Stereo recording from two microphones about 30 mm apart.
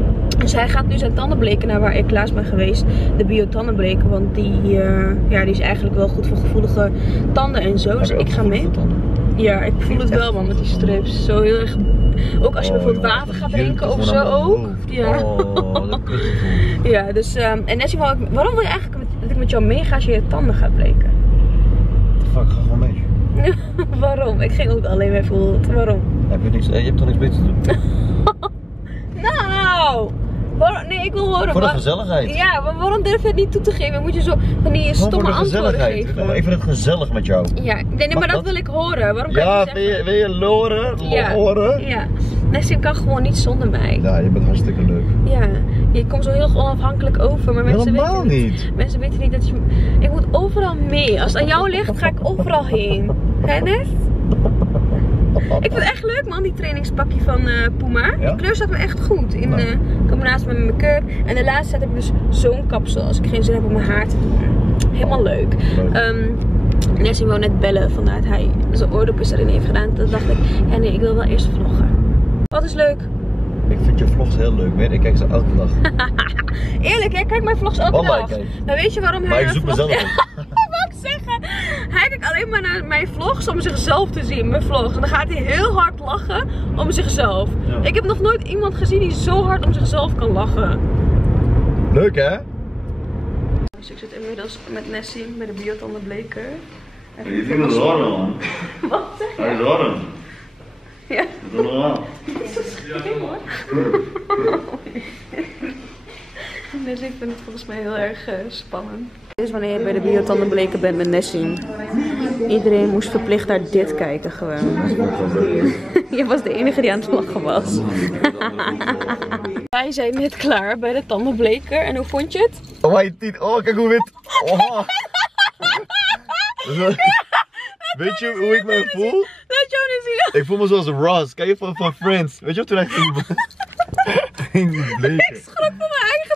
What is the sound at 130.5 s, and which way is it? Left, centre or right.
A woman's voice, centre.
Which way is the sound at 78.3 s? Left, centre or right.
Centre.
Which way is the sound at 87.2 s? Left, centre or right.
Centre.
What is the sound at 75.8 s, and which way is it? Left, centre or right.
Speech, centre.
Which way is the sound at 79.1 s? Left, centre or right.
Centre.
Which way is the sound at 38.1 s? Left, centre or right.
Centre.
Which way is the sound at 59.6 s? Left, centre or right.
Centre.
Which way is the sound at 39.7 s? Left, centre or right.
Left.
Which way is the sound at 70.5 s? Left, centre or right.
Centre.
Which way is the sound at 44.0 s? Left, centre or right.
Left.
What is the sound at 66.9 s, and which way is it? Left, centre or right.
Speech, centre.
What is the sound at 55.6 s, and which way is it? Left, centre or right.
Speech, centre.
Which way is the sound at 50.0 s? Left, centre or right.
Centre.